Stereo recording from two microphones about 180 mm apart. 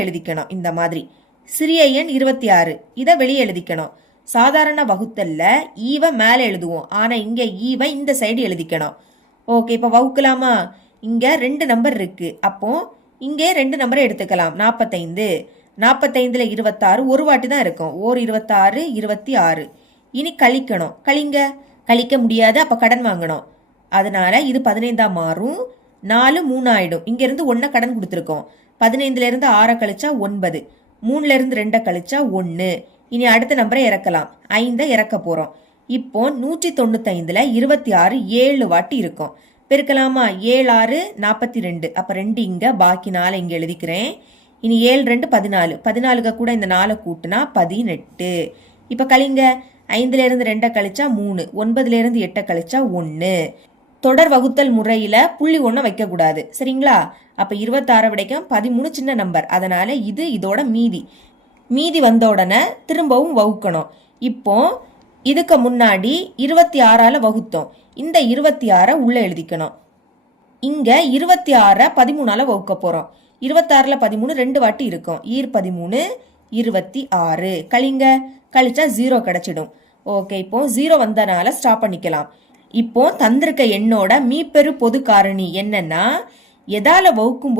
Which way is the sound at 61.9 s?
40° right (ahead or behind).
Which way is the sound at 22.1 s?
40° right (ahead or behind).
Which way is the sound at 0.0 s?
45° right (ahead or behind).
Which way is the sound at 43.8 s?
45° right (ahead or behind).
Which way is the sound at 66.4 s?
40° right (ahead or behind).